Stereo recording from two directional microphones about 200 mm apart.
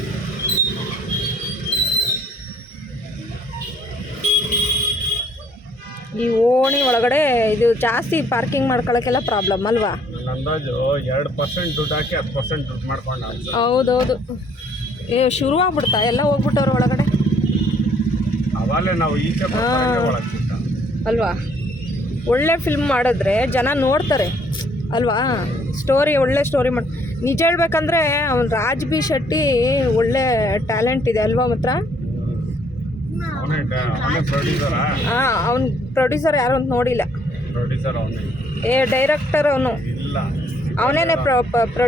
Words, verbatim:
ಈ ಓಣಿ ಒಳಗಡೆ ಇದು ಜಾಸ್ತಿ ಪಾರ್ಕಿಂಗ್ ಮಾಡ್ಕೊಳ್ಳೋಕ್ಕೆಲ್ಲ ಪ್ರಾಬ್ಲಮ್ ಅಲ್ವಾ? ಅಂದಾಜು ಎರಡು ಪರ್ಸೆಂಟ್ ದುಡ್ಡು ಹಾಕಿ ಹತ್ತು ಪರ್ಸೆಂಟ್ ದುಡ್ಡು ಮಾಡ್ಕೊಂಡು. ಹೌದೌದು, ಏ ಶುರು ಆಗ್ಬಿಡ್ತಾ ಎಲ್ಲ ಹೋಗ್ಬಿಟ್ಟವ್ರು ಒಳಗಡೆ. ಅವಾಗಲೇ ನಾವು ಈಚೆ ಅಲ್ವಾ? ಒಳ್ಳೆ ಫಿಲ್ಮ್ ಮಾಡಿದ್ರೆ ಜನ ನೋಡ್ತಾರೆ ಅಲ್ವಾ? ಸ್ಟೋರಿ ಒಳ್ಳೆ ಸ್ಟೋರಿ ಮಾಡಿ ನಿಜ ಹೇಳ್ಬೇಕಂದ್ರೆ ಅವ್ನು ರಾಜ್ ಬಿ ಶೆಟ್ಟಿ ಒಳ್ಳೆ ಟ್ಯಾಲೆಂಟ್ ಇದೆ ಅಲ್ವಾ? ಮಾತ್ರ ಹಾಂ, ಅವ್ನು ಪ್ರೊಡ್ಯೂಸರ್ ಯಾರು ಅಂತ ನೋಡಿಲ್ಲ. ಏ ಡೈರೆಕ್ಟರ್ ಅವನು, ಅವನೇನೆ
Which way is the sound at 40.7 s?
10° left (ahead or behind).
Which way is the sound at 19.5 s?
15° left (ahead or behind).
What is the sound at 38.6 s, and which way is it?
Speech, 10° left (ahead or behind).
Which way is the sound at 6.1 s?
5° left (ahead or behind).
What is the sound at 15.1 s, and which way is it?
Speech, 30° left (ahead or behind).